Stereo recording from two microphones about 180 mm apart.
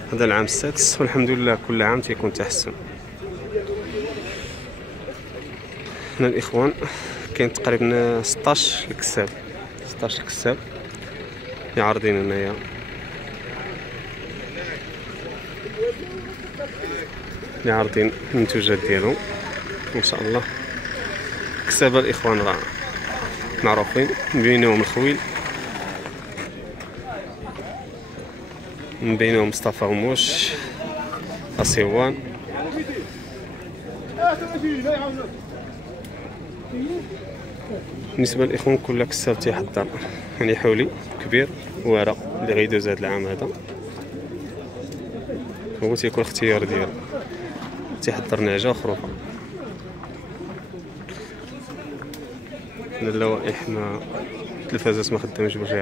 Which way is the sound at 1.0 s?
15° right (ahead or behind).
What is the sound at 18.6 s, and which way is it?
Speech, 10° right (ahead or behind).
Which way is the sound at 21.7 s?
5° right (ahead or behind).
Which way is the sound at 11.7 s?
Centre (ahead or behind).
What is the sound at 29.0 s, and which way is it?
A man's voice, centre (ahead or behind).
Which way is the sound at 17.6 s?
20° right (ahead or behind).